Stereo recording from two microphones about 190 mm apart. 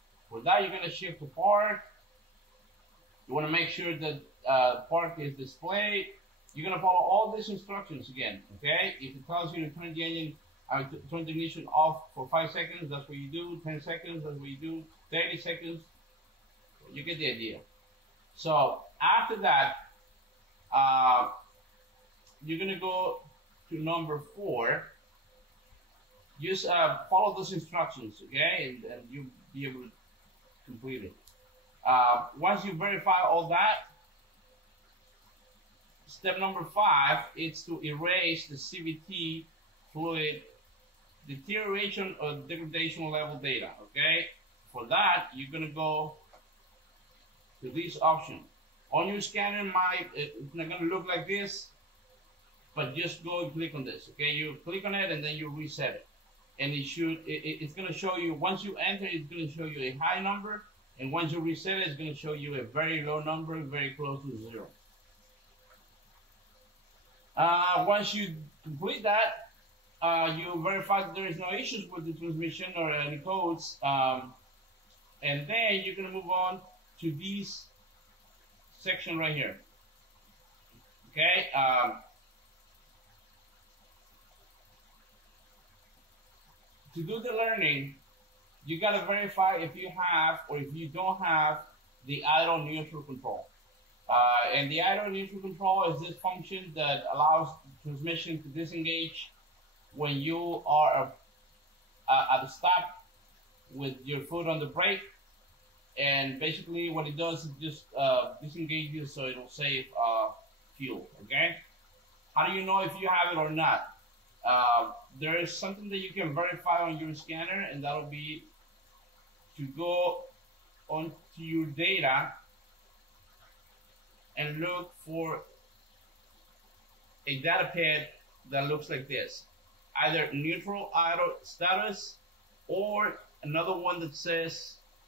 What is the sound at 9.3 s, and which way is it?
A man's voice, 30° right (ahead or behind).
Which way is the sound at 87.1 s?
35° right (ahead or behind).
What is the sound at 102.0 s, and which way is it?
Speech, 30° right (ahead or behind).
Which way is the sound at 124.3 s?
40° right (ahead or behind).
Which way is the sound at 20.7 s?
35° right (ahead or behind).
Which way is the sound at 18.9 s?
30° right (ahead or behind).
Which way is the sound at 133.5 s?
45° right (ahead or behind).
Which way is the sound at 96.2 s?
30° right (ahead or behind).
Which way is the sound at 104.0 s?
35° right (ahead or behind).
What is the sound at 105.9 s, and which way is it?
Speech, 30° right (ahead or behind).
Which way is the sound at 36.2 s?
35° right (ahead or behind).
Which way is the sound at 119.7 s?
35° right (ahead or behind).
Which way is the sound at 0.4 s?
30° right (ahead or behind).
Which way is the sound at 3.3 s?
30° right (ahead or behind).